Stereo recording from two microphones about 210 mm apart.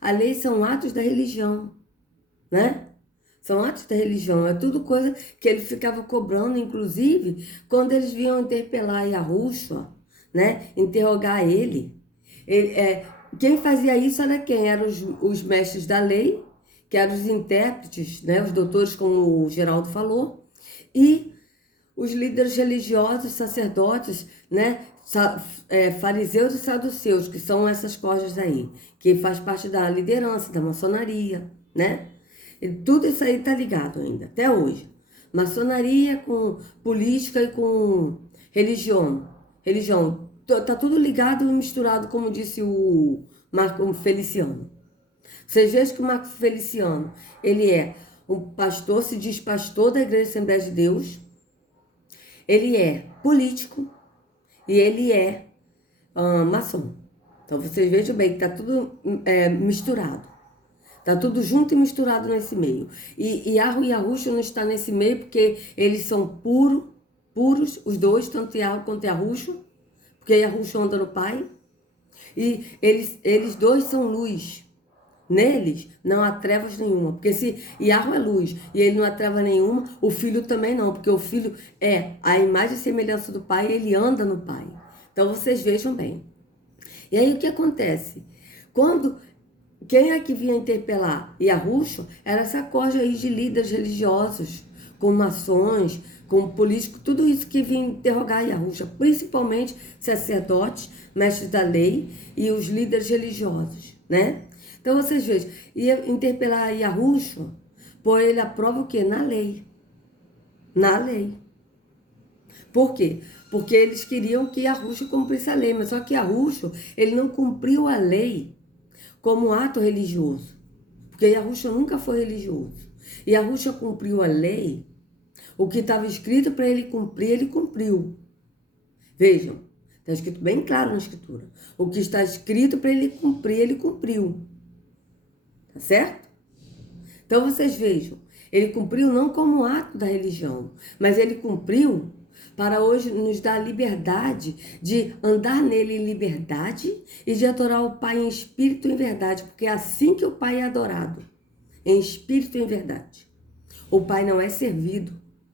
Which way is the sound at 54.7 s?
45° left (ahead or behind).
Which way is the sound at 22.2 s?
45° left (ahead or behind).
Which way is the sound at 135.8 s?
45° left (ahead or behind).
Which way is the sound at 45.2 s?
40° left (ahead or behind).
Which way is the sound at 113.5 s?
40° left (ahead or behind).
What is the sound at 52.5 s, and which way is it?
A woman's voice, 45° left (ahead or behind).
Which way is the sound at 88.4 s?
40° left (ahead or behind).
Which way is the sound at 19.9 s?
45° left (ahead or behind).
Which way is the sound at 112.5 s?
45° left (ahead or behind).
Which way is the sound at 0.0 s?
40° left (ahead or behind).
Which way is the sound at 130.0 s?
40° left (ahead or behind).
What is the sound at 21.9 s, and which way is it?
Speech, 45° left (ahead or behind).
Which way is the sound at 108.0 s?
40° left (ahead or behind).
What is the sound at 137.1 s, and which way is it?
A woman's voice, 40° left (ahead or behind).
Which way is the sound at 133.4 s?
45° left (ahead or behind).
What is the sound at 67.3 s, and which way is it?
Speech, 45° left (ahead or behind).